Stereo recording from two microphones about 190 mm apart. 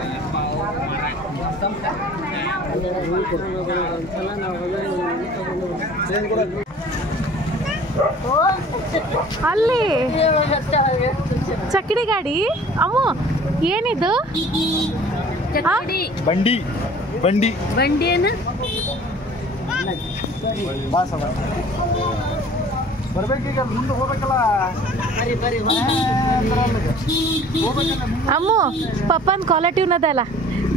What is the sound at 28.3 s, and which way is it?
Speech, 20° right (ahead or behind).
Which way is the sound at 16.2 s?
30° left (ahead or behind).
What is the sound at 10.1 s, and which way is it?
Speech, 30° left (ahead or behind).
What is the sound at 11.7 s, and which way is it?
Speech, 20° right (ahead or behind).